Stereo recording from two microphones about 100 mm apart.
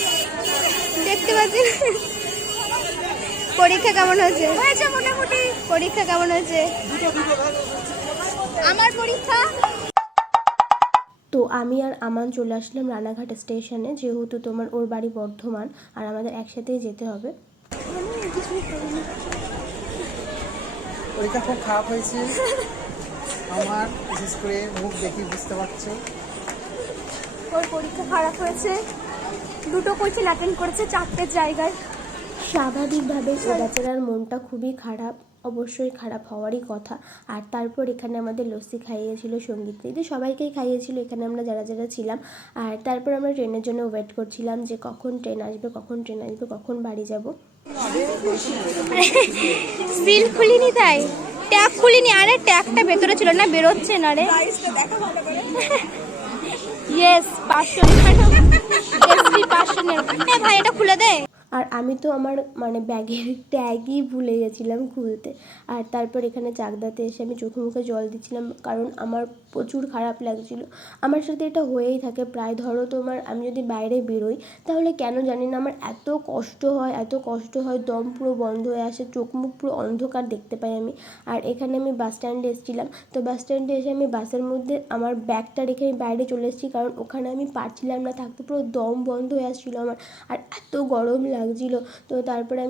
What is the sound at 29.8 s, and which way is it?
A woman's voice, 20° right (ahead or behind).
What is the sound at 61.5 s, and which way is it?
Speech, 25° right (ahead or behind).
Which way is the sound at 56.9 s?
15° left (ahead or behind).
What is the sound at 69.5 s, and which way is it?
Speech, 5° right (ahead or behind).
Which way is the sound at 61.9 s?
15° right (ahead or behind).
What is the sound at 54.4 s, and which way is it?
A woman's voice, 90° left.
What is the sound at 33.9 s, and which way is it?
Speech, 15° right (ahead or behind).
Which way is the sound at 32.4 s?
15° right (ahead or behind).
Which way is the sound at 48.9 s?
10° left (ahead or behind).